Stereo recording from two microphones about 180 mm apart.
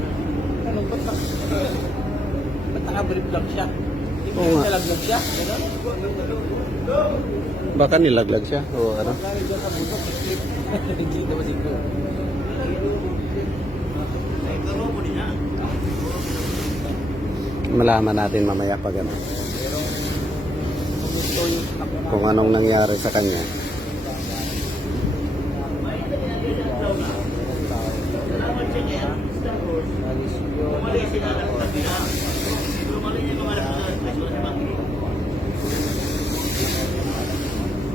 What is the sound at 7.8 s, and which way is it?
A man's voice, 40° right (ahead or behind).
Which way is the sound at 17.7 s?
5° right (ahead or behind).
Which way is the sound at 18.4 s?
20° right (ahead or behind).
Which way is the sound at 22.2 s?
25° right (ahead or behind).